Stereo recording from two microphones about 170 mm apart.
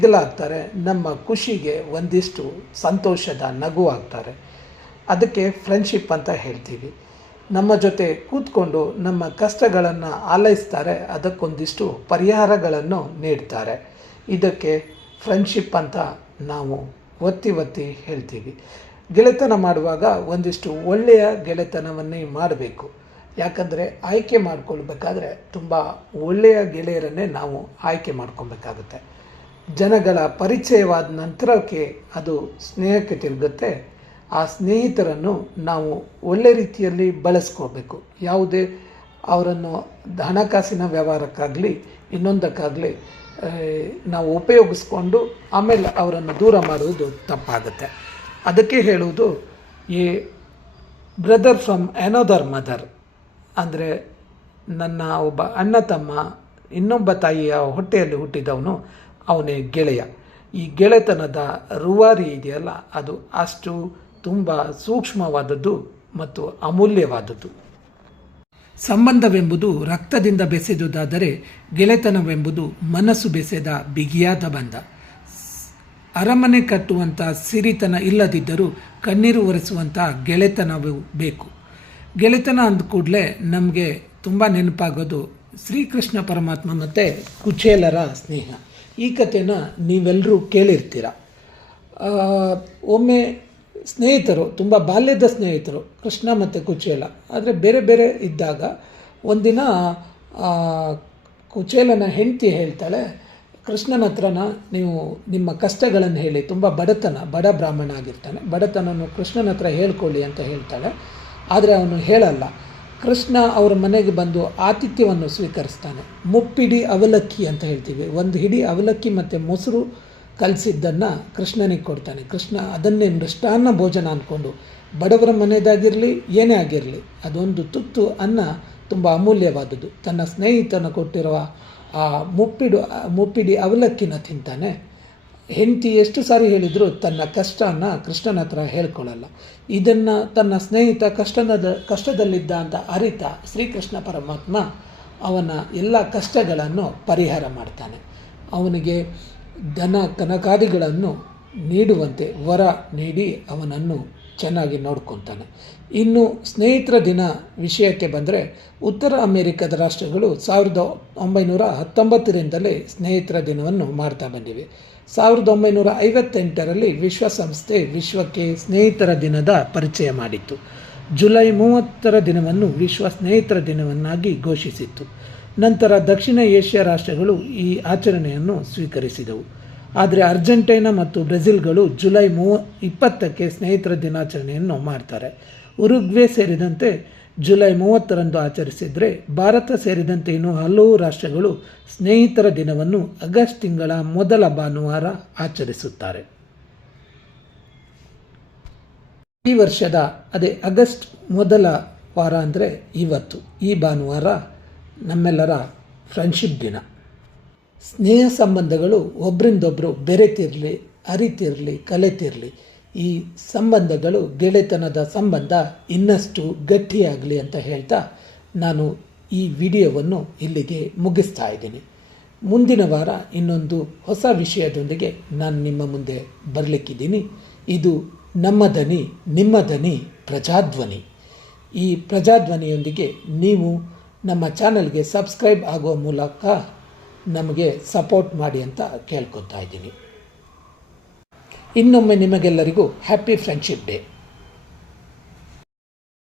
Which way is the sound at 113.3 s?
25° left (ahead or behind).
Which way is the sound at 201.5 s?
20° left (ahead or behind).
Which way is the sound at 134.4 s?
25° left (ahead or behind).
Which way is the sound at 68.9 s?
10° left (ahead or behind).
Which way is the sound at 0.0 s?
20° left (ahead or behind).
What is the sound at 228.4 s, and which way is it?
Speech, 20° left (ahead or behind).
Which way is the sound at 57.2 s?
50° left (ahead or behind).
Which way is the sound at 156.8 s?
30° left (ahead or behind).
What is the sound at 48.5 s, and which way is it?
Speech, 55° left (ahead or behind).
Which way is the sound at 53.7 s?
45° left (ahead or behind).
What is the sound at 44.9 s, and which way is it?
A man's voice, 20° left (ahead or behind).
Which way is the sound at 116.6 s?
25° left (ahead or behind).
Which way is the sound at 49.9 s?
45° left (ahead or behind).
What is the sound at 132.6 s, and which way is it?
Speech, 25° left (ahead or behind).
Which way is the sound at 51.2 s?
5° left (ahead or behind).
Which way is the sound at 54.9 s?
10° left (ahead or behind).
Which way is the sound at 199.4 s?
15° left (ahead or behind).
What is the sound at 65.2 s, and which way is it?
Speech, 10° left (ahead or behind).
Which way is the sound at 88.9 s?
35° left (ahead or behind).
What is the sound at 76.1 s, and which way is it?
Speech, 10° left (ahead or behind).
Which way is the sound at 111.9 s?
30° left (ahead or behind).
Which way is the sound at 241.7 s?
25° left (ahead or behind).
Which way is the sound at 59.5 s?
45° left (ahead or behind).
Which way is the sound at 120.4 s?
25° left (ahead or behind).